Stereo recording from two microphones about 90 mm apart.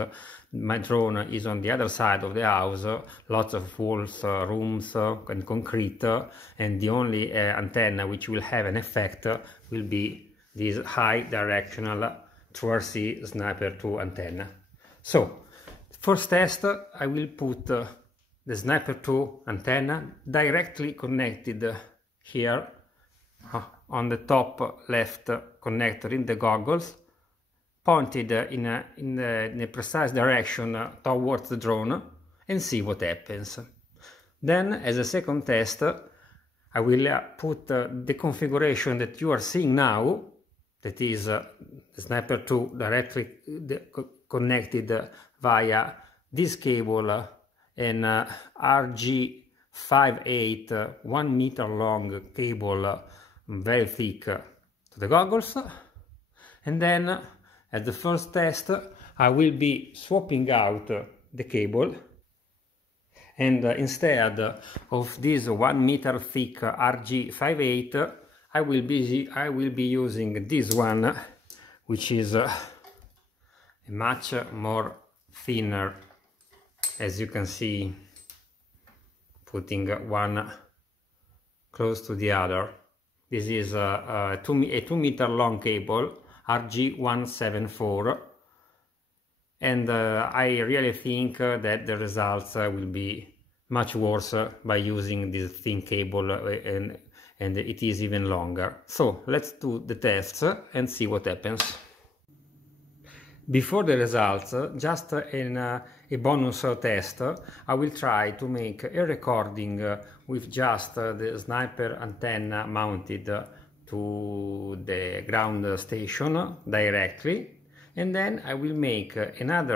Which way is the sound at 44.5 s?
30° left (ahead or behind).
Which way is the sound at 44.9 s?
45° left (ahead or behind).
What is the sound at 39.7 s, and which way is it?
Speech, 40° left (ahead or behind).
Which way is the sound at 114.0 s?
40° left (ahead or behind).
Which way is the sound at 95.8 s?
35° left (ahead or behind).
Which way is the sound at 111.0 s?
20° left (ahead or behind).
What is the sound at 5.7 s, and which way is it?
Speech, 35° left (ahead or behind).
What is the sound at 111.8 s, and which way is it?
Speech, 45° left (ahead or behind).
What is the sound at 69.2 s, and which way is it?
Speech, 15° left (ahead or behind).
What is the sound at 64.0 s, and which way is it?
Speech, 40° left (ahead or behind).